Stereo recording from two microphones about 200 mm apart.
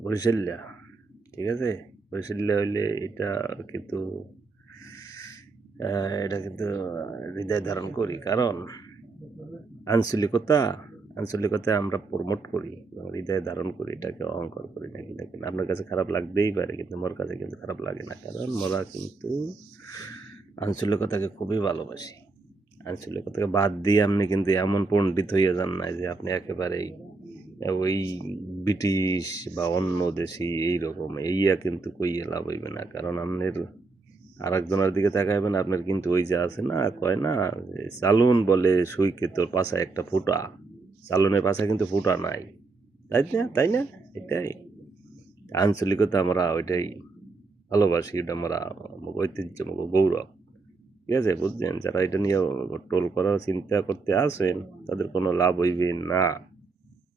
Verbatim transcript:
বরিশাল্লা, ঠিক আছে। বরিশাল্লা হইলে এটা কিন্তু এটা কিন্তু হৃদয় ধারণ করি, কারণ আঞ্চলিকতা আঞ্চলিকতায় আমরা প্রমোট করি, হৃদয় ধারণ করি, এটাকে অহংকার করি না। কিন্তু আপনার কাছে খারাপ লাগতেই পারে, কিন্তু মোর কাছে কিন্তু খারাপ লাগে না, কারণ মোরা কিন্তু আঞ্চলিকতাকে খুবই ভালোবাসি। আঞ্চলিকতাকে বাদ দিয়ে আপনি কিন্তু এমন পণ্ডিত হয়ে যান না যে আপনি একেবারেই ওই ব্রিটিশ বা অন্য দেশি এইরকম, এইয়া কিন্তু কইয়ে লাভ হইবে না। কারণ আপনার আর একজনের দিকে তাকাইবেন, আপনার কিন্তু ওই যে আছে না, কয় না চালুন বলে সুইকে তোর পাশায় একটা ফুটা, চালুনের পাশায় কিন্তু ফুটা নাই, তাই না তাই না এটাই আঞ্চলিকতা। আমরা ওইটাই ভালোবাসি, এটা আমরা ঐতিহ্য, গৌরব, ঠিক আছে, বুঝছেন। যারা এটা নিয়ে টোল করার চিন্তা করতে আসেন তাদের কোনো লাভ হইবে না।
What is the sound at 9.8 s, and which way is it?
Speech, 20° left (ahead or behind).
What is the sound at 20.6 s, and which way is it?
Speech, 10° left (ahead or behind).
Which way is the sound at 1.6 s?
15° left (ahead or behind).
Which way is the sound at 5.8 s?
20° left (ahead or behind).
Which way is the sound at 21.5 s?
20° left (ahead or behind).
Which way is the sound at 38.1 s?
20° left (ahead or behind).